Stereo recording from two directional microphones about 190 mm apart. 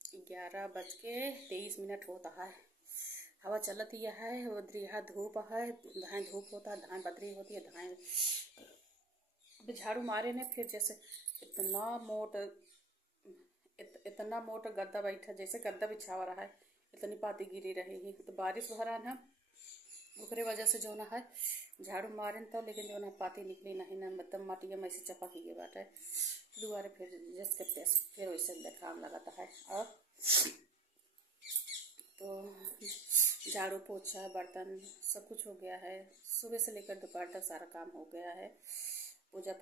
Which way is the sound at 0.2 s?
10° right (ahead or behind).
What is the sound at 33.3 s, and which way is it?
Speech, 10° right (ahead or behind).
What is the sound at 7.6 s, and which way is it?
Speech, centre (ahead or behind).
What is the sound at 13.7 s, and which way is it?
Speech, centre (ahead or behind).